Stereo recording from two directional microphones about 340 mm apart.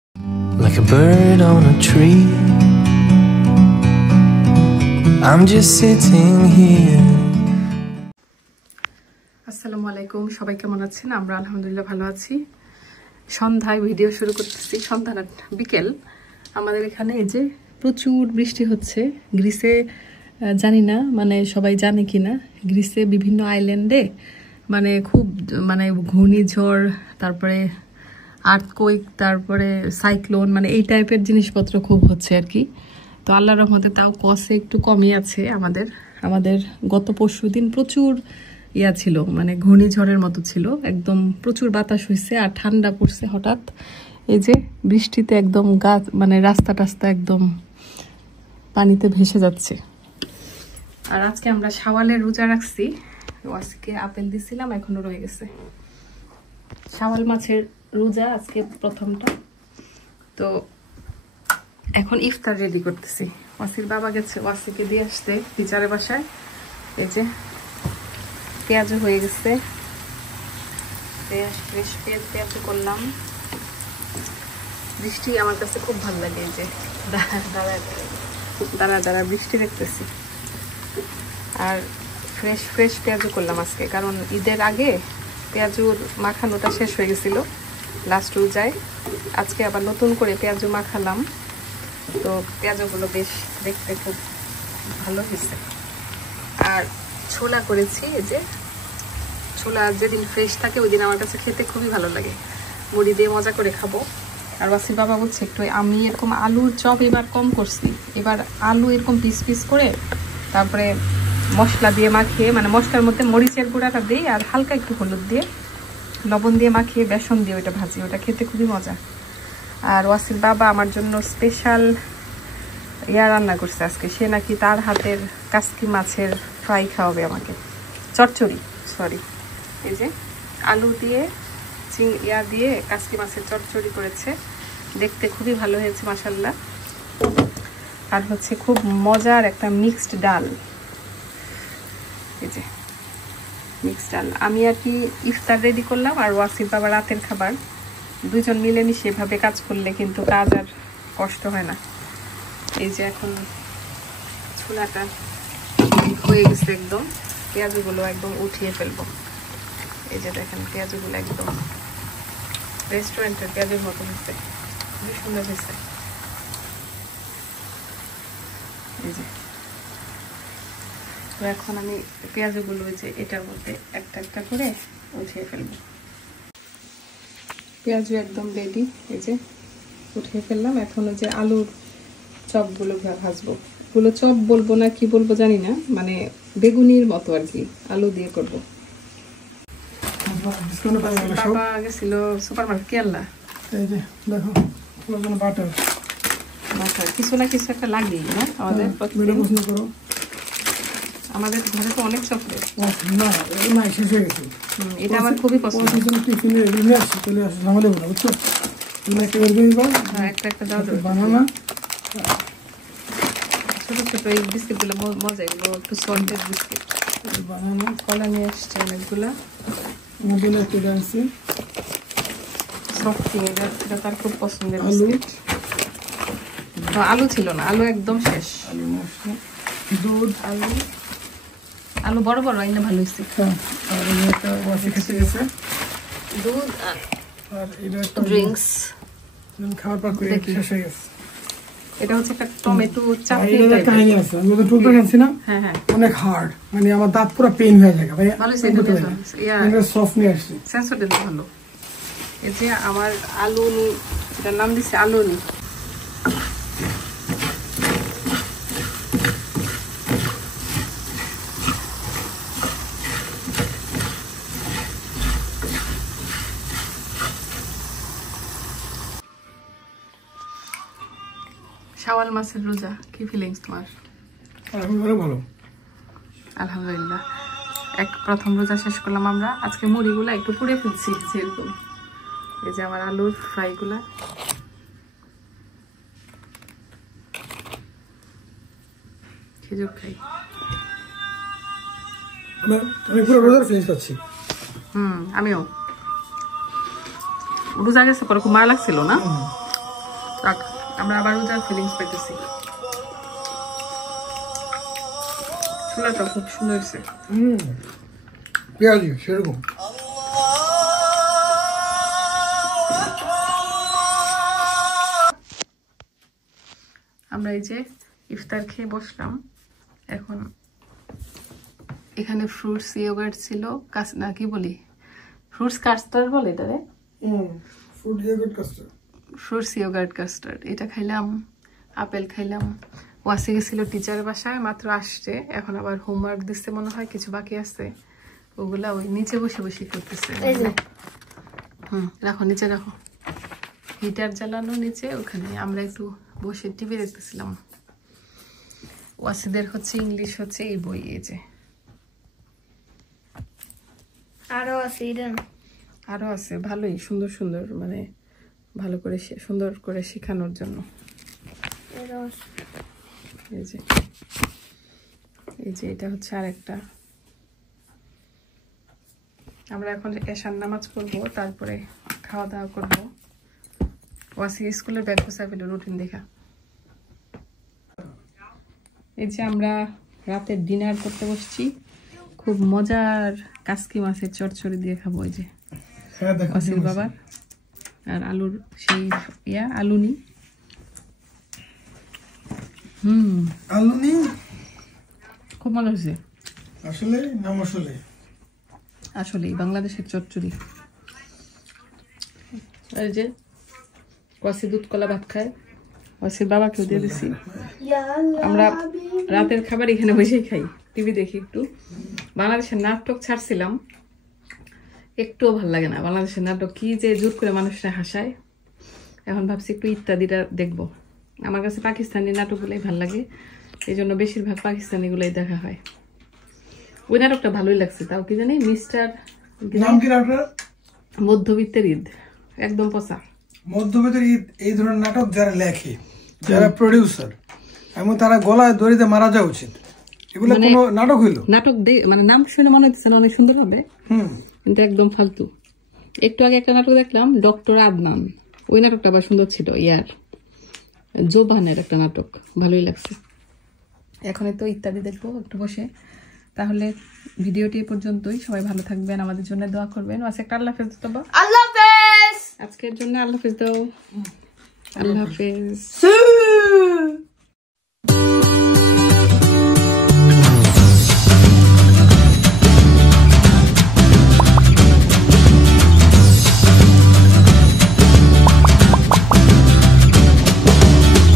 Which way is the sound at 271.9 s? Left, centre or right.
Centre.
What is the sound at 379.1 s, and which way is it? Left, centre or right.
Speech, centre.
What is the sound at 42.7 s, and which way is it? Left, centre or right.
Speech, centre.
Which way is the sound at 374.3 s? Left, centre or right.
Centre.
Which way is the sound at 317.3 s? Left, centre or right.
Centre.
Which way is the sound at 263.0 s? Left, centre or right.
Centre.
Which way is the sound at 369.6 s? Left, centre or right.
Centre.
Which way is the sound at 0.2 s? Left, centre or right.
Centre.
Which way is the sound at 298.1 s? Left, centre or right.
Centre.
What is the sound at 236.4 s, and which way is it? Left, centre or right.
Speech, centre.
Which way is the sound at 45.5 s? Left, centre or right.
Centre.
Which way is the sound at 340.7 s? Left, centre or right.
Centre.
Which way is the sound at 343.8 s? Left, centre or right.
Centre.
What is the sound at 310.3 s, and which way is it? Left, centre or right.
Music, centre.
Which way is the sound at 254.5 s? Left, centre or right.
Centre.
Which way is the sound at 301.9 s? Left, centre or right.
Centre.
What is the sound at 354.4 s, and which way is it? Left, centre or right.
Speech, centre.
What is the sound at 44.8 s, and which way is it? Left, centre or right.
Speech, centre.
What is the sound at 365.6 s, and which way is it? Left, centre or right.
Speech, centre.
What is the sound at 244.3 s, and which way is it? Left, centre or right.
Speech, centre.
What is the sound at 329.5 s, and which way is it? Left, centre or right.
Speech, centre.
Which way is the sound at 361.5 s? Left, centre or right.
Centre.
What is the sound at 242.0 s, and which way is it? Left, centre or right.
Speech, centre.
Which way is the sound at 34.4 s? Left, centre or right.
Centre.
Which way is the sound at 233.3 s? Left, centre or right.
Centre.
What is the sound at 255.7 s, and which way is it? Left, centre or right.
Sizzle, centre.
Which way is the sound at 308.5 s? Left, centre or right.
Centre.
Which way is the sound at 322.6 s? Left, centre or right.
Centre.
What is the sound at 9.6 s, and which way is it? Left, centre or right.
A woman's voice, centre.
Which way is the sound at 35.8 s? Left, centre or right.
Centre.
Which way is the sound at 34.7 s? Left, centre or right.
Right.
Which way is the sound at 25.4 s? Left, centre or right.
Centre.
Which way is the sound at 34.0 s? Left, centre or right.
Right.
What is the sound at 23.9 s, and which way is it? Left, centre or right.
Speech, centre.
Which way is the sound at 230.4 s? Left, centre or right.
Centre.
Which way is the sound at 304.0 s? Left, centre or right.
Centre.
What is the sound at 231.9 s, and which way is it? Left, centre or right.
Speech, centre.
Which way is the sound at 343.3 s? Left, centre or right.
Centre.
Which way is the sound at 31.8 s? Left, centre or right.
Right.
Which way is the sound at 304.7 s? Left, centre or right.
Centre.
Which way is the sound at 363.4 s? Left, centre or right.
Centre.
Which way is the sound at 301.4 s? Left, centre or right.
Centre.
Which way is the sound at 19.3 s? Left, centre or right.
Centre.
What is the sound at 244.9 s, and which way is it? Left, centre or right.
Speech, centre.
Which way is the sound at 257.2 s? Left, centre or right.
Centre.